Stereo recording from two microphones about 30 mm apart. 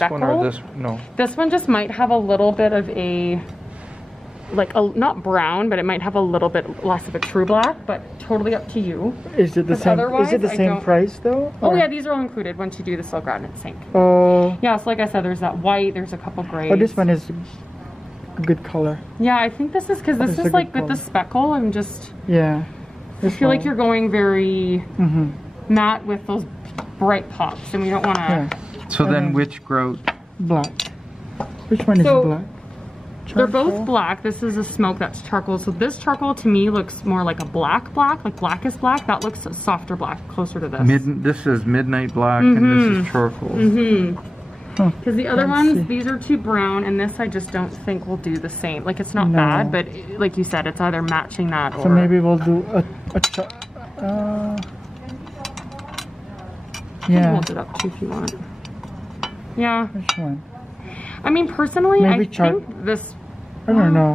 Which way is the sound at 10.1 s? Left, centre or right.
Left.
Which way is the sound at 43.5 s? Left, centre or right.
Left.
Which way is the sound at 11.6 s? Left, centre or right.
Left.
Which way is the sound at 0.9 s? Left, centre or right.
Left.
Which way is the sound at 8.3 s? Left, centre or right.
Left.